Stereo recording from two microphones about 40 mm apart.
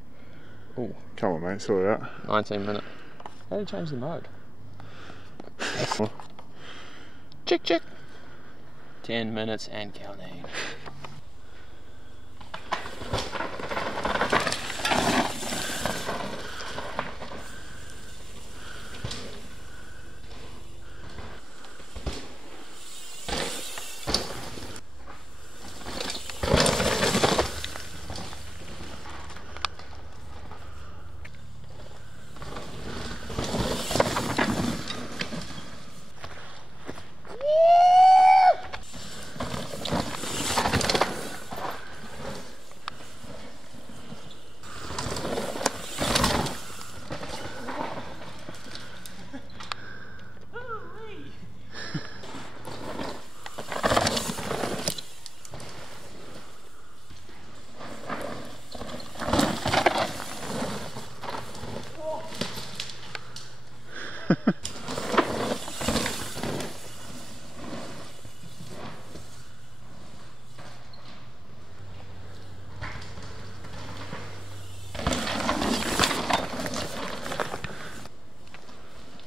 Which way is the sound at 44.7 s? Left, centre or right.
Centre.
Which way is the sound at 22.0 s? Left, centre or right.
Centre.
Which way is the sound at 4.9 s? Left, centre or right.
Centre.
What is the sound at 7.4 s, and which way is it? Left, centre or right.
Speech, centre.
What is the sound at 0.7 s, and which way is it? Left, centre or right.
Speech, centre.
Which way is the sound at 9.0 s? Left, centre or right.
Centre.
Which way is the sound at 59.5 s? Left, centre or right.
Centre.